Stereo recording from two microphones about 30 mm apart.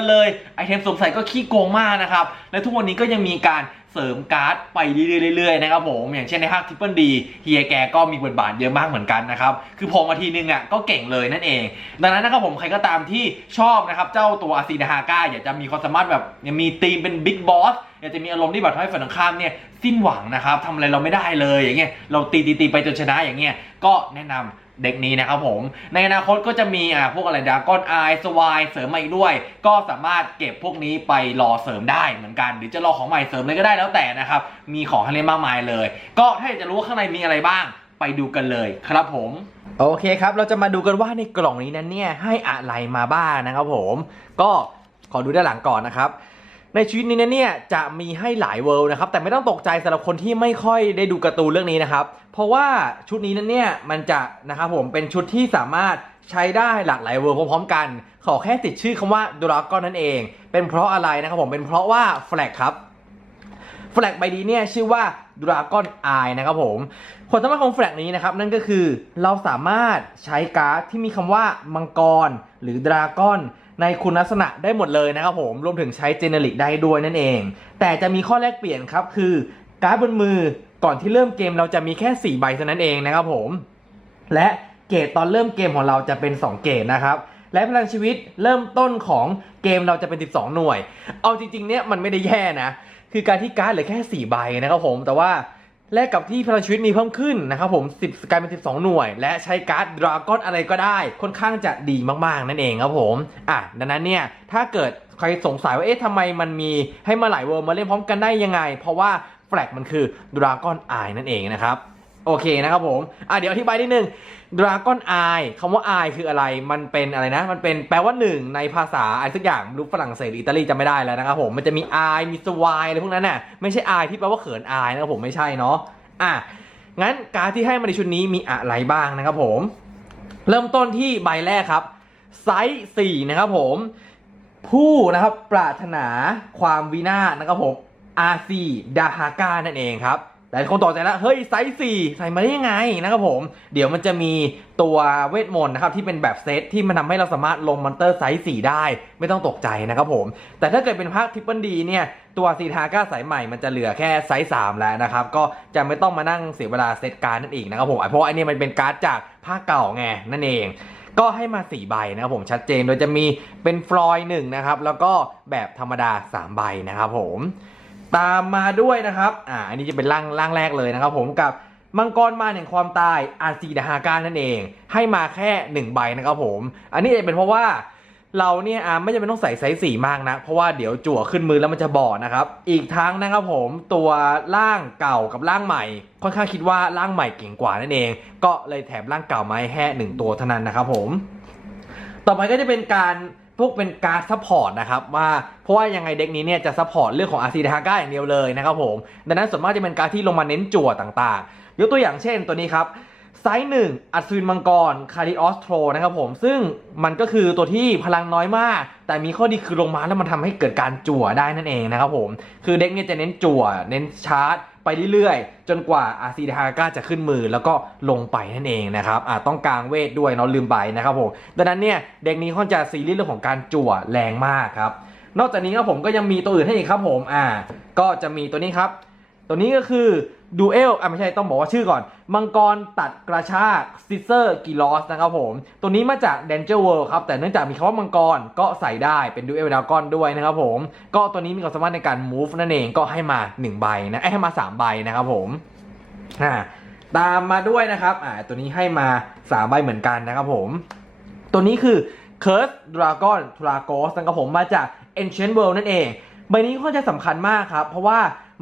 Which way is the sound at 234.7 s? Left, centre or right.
Right.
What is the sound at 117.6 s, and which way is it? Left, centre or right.
A man's voice, right.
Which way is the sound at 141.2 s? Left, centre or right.
Right.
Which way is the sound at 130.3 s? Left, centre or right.
Right.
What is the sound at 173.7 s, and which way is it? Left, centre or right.
Speech, right.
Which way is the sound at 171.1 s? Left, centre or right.
Right.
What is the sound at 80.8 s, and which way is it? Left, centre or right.
Speech, right.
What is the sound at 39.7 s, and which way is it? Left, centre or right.
A man's voice, right.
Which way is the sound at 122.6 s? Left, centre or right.
Right.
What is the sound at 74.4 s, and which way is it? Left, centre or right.
Speech, right.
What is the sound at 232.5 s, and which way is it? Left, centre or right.
Speech, right.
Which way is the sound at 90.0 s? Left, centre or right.
Right.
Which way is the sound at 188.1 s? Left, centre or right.
Right.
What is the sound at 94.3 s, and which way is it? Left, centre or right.
A man's voice, right.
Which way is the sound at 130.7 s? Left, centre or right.
Right.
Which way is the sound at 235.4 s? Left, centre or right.
Right.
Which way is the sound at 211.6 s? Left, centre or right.
Right.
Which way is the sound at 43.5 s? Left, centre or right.
Right.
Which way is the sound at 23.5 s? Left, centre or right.
Centre.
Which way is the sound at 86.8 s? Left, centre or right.
Right.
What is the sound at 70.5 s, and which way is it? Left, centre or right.
Speech, right.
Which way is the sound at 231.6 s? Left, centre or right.
Right.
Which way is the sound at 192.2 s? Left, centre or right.
Right.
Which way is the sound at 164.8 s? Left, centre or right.
Right.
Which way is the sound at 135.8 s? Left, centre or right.
Right.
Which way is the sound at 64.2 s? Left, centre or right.
Right.